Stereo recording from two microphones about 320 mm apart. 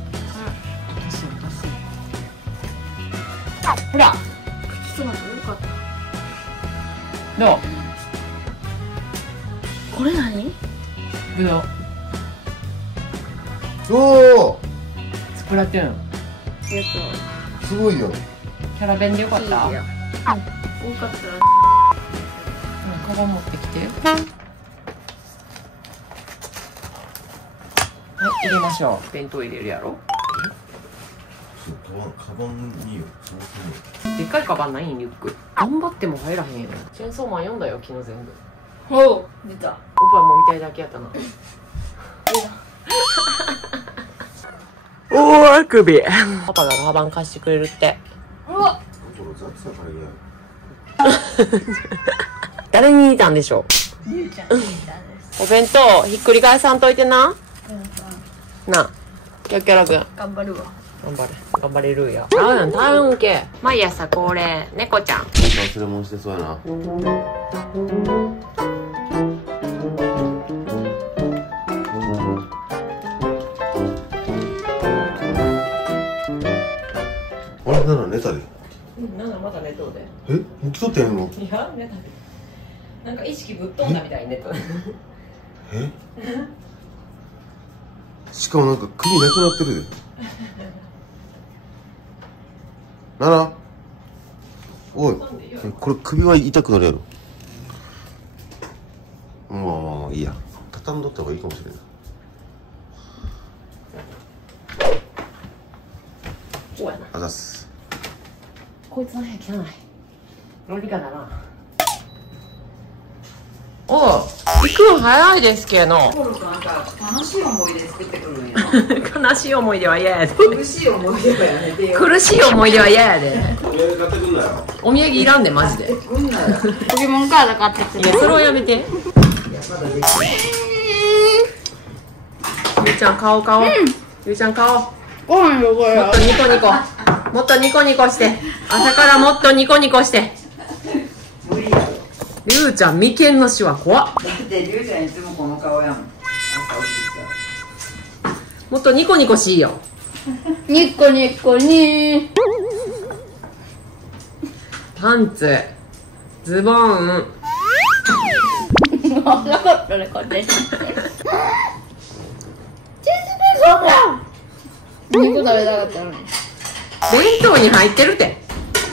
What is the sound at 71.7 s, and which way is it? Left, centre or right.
Music, centre.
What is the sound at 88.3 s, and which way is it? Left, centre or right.
Speech, centre.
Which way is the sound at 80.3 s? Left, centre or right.
Centre.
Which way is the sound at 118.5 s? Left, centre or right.
Centre.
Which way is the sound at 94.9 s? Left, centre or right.
Right.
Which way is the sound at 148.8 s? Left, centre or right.
Centre.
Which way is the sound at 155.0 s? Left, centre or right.
Centre.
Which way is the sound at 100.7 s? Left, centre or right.
Centre.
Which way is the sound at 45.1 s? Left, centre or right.
Centre.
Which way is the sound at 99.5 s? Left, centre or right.
Centre.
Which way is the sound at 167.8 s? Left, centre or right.
Centre.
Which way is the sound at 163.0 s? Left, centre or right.
Centre.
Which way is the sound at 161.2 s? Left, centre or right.
Centre.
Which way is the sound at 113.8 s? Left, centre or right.
Centre.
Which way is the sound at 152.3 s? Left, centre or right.
Centre.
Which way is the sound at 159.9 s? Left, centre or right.
Centre.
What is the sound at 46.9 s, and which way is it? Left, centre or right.
Speech, centre.